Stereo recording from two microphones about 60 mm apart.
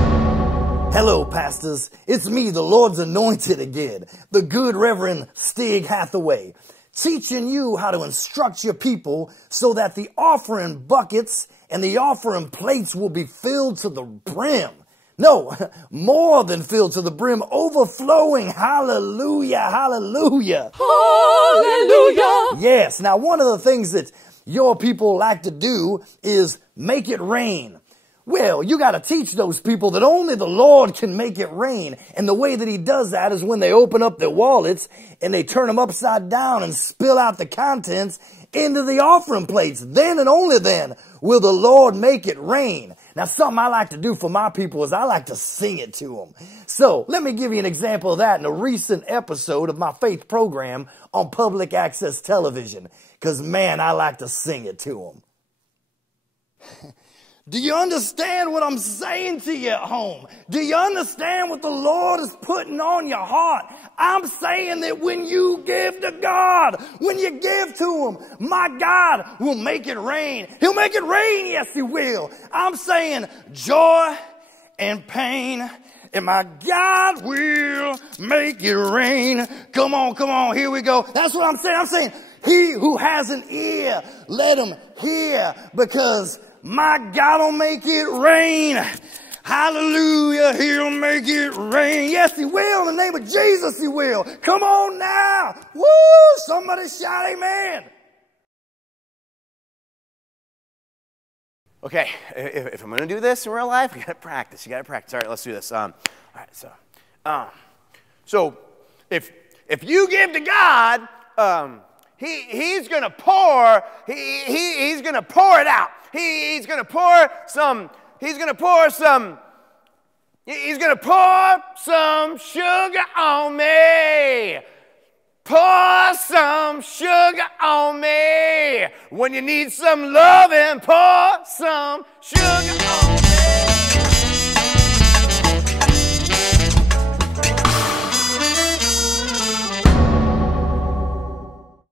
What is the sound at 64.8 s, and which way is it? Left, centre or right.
Speech, centre.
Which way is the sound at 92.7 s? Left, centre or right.
Right.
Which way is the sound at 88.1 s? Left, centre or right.
Right.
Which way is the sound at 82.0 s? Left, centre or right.
Right.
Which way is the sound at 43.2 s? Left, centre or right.
Right.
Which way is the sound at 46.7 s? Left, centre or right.
Right.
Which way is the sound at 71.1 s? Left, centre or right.
Right.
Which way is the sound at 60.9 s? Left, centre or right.
Centre.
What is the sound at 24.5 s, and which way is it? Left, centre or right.
Speech, right.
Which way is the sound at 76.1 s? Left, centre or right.
Right.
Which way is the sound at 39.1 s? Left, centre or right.
Right.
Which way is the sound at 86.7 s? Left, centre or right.
Right.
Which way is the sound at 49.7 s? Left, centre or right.
Right.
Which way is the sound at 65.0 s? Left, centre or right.
Right.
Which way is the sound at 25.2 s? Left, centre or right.
Right.